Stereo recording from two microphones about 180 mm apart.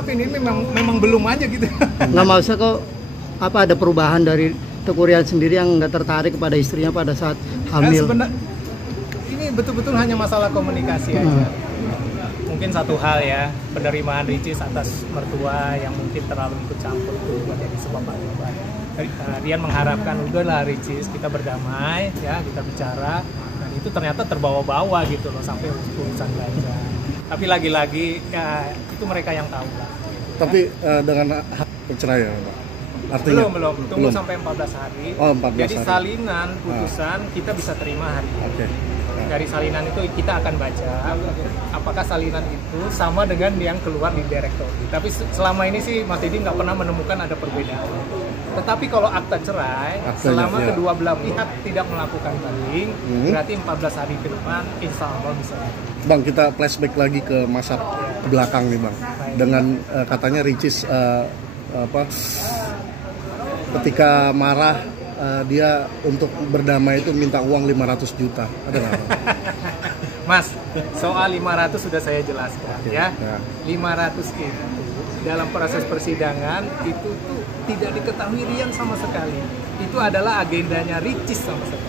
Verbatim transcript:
Ini memang memang belum aja gitu. Nggak masa kok apa ada perubahan dari Teuku Ryan sendiri yang nggak tertarik kepada istrinya pada saat hamil? Nah, ini betul-betul hanya masalah komunikasi hmm. aja. Mungkin satu hal ya, penerimaan Ricis atas mertua yang mungkin terlalu ikut campur itu jadi sebab apa? Rian mengharapkan udahlah Ricis kita berdamai ya, kita bicara, dan itu ternyata terbawa-bawa gitu loh sampai urusan ganja. Tapi lagi-lagi ya itu mereka yang tahu lah. Tapi ya. uh, dengan hak perceraian, Pak. Artinya belum belum tunggu belum. Sampai empat belas hari. Oh, empat belas Jadi hari. Salinan putusan ah. kita bisa terima hari ini. Okay. Ah. Dari salinan itu kita akan baca apakah salinan itu sama dengan yang keluar di direktori. Tapi selama ini sih Mas Didi nggak pernah menemukan ada perbedaan. Tetapi kalau akta cerai, Aktanya, selama ya. kedua belah pihak tidak melakukan banding, hmm. berarti empat belas hari ke depan insya Allah bisa. Bang, kita flashback lagi ke masa ya. belakang nih Bang. Baik. Dengan uh, katanya Ricis uh, apa ketika marah uh, dia untuk berdamai itu minta uang lima ratus juta. Ada nggak? Mas, soal lima ratus sudah saya jelaskan okay. ya. ya. lima ratus itu dalam proses persidangan itu tuh tidak diketahui Rian sama sekali. Itu adalah agendanya Ricis sama sekali.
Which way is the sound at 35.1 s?
65° right (ahead or behind).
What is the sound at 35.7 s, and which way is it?
Speech, 5° right (ahead or behind).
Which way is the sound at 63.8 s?
65° right (ahead or behind).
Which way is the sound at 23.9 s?
5° right (ahead or behind).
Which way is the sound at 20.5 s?
10° right (ahead or behind).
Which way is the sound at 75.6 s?
10° right (ahead or behind).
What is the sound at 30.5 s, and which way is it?
Speech, 60° right (ahead or behind).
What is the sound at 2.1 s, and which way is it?
Speech, 5° left (ahead or behind).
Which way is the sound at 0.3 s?
10° right (ahead or behind).